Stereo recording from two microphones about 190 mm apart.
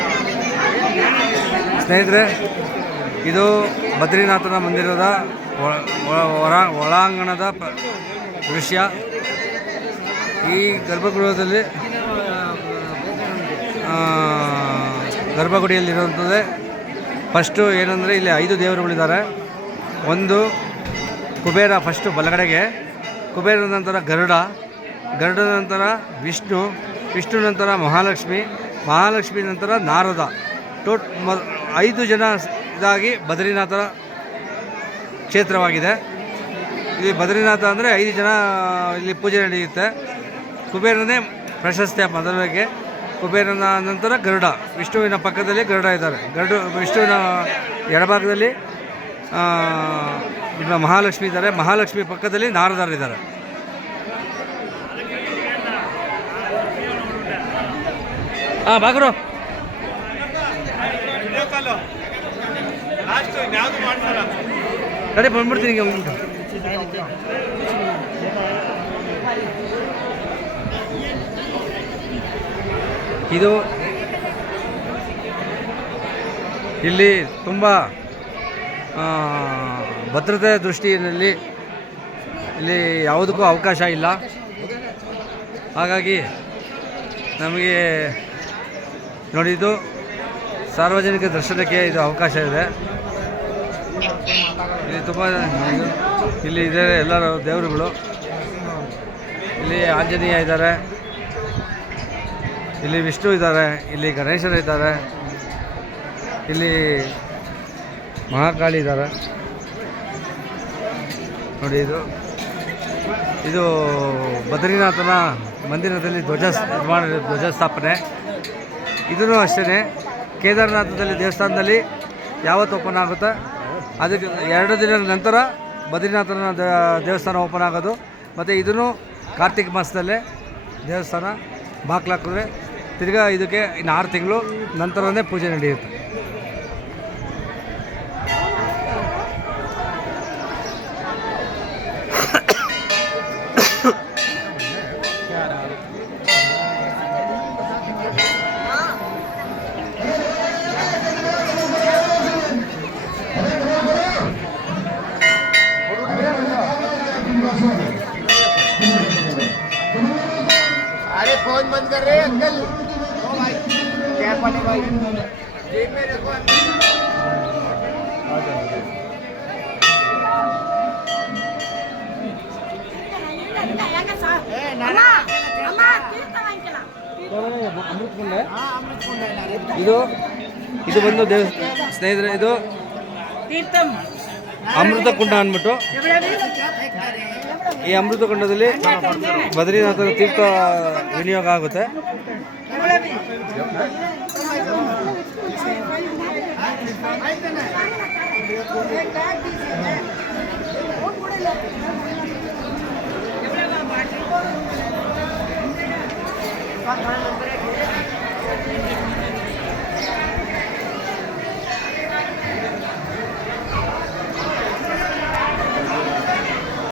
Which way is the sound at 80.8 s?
20° left (ahead or behind).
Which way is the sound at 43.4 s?
5° left (ahead or behind).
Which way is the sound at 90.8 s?
5° left (ahead or behind).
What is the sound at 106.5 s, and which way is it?
A man's voice, 15° left (ahead or behind).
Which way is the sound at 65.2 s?
10° left (ahead or behind).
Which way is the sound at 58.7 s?
Centre (ahead or behind).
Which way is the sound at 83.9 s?
5° left (ahead or behind).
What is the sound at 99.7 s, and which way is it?
A man's voice, 5° left (ahead or behind).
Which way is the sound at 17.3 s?
5° left (ahead or behind).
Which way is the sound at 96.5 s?
5° left (ahead or behind).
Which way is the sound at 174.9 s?
55° right (ahead or behind).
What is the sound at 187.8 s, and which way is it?
Speech, 5° left (ahead or behind).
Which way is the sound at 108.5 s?
5° right (ahead or behind).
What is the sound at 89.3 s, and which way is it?
A man's voice, 5° left (ahead or behind).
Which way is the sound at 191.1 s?
5° left (ahead or behind).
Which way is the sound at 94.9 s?
5° left (ahead or behind).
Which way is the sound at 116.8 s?
5° left (ahead or behind).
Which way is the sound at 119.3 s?
10° left (ahead or behind).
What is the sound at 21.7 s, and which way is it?
A man's voice, 5° left (ahead or behind).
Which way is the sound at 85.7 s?
Centre (ahead or behind).